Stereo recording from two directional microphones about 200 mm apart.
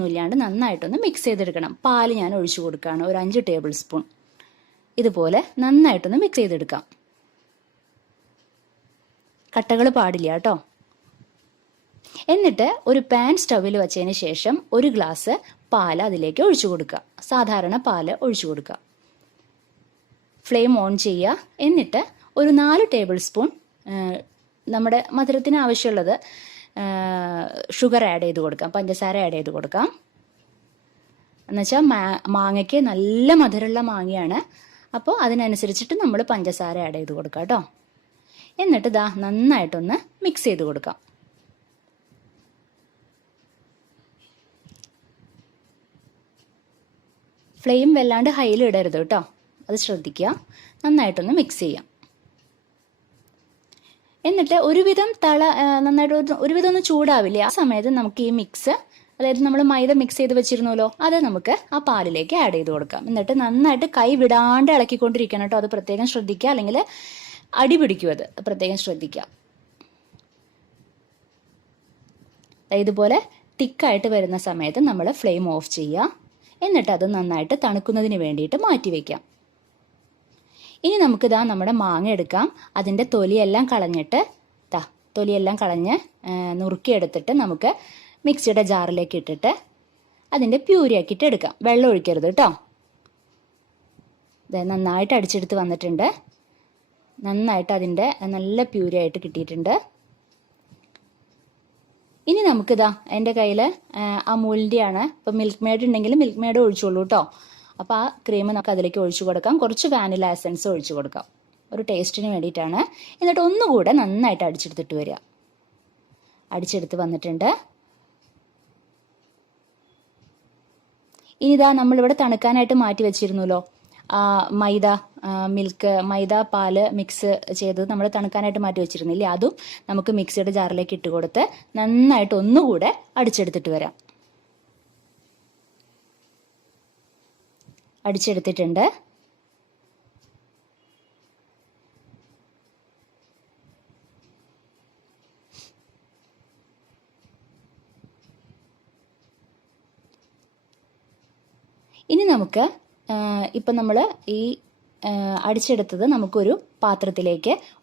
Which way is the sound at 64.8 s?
30° right (ahead or behind).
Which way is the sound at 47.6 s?
10° right (ahead or behind).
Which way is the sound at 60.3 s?
30° right (ahead or behind).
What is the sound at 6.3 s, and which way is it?
Speech, 35° right (ahead or behind).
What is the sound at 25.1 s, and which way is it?
Speech, 10° right (ahead or behind).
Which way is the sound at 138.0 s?
35° right (ahead or behind).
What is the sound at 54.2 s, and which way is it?
Speech, 30° right (ahead or behind).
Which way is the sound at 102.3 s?
30° right (ahead or behind).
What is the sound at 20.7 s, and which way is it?
A woman's voice, 30° right (ahead or behind).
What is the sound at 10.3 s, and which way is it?
Speech, 35° right (ahead or behind).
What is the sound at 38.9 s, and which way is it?
Speech, 35° right (ahead or behind).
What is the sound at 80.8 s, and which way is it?
A woman's voice, 30° right (ahead or behind).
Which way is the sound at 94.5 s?
30° right (ahead or behind).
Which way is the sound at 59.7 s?
10° right (ahead or behind).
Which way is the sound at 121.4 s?
30° right (ahead or behind).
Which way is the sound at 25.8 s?
30° right (ahead or behind).